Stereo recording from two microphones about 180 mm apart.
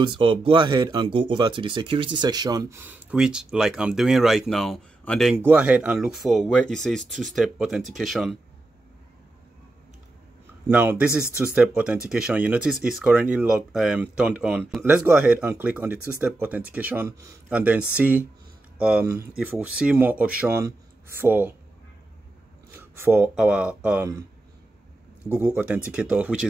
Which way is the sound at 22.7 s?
15° right (ahead or behind).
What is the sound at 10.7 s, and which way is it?
Speech, 10° right (ahead or behind).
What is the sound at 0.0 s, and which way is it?
Speech, 25° right (ahead or behind).